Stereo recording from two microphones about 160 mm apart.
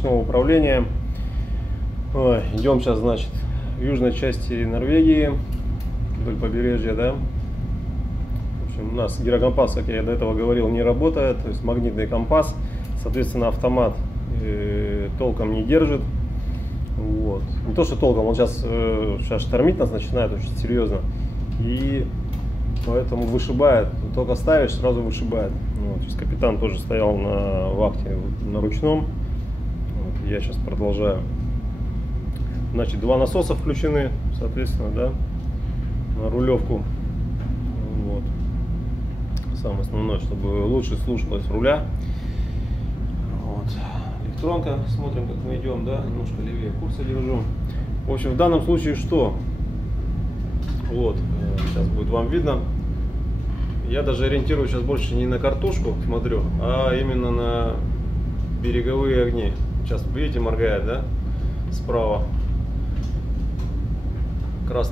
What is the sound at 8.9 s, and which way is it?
Speech, 15° left (ahead or behind).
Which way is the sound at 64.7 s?
5° left (ahead or behind).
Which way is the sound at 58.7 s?
5° left (ahead or behind).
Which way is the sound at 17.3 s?
15° left (ahead or behind).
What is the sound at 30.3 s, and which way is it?
Speech, 10° left (ahead or behind).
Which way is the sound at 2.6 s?
Centre (ahead or behind).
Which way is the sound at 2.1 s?
15° left (ahead or behind).